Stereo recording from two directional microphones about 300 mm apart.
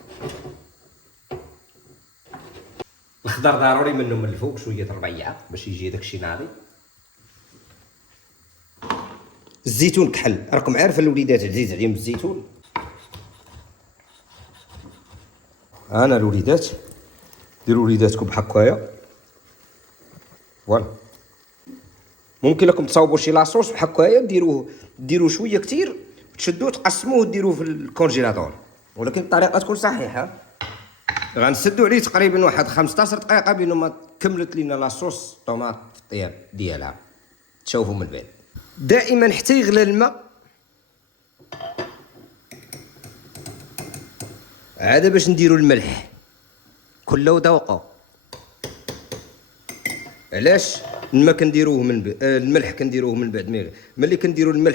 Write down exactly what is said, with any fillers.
الخضر ضروري منه من الفوق شويه الربيعه باش يجي داكشي ناضي. الزيتون كحل راكم عارفين الوليدات عزيز عليهم الزيتون. انا الوليدات ديروا وليداتكم بحكايا فوالا. ممكن لكم تصاوبوا شي لاصوص بحكايا ديروه ديروا شويه كتير تشدوه تقسموه وديروه في الكونجيلاتور، ولكن الطريقه تكون صحيحه. غنسدوا عليه تقريبا واحد خمسطاش دقيقه بين ما كملت لينا لاصوص طوماط في الطياب ديالها. تشوفوا من بعد دائما حتى يغلى الماء عاد باش نديروا الملح كل وذوقه. علاش الماء كنديروه من ب... الملح كنديروه من بعد ملي ملي كنديروا الملح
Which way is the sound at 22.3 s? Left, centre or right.
Centre.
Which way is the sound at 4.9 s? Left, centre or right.
Left.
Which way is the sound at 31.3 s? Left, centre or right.
Left.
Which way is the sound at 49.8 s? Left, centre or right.
Left.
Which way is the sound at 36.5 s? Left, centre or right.
Centre.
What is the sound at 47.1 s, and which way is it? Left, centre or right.
Speech, left.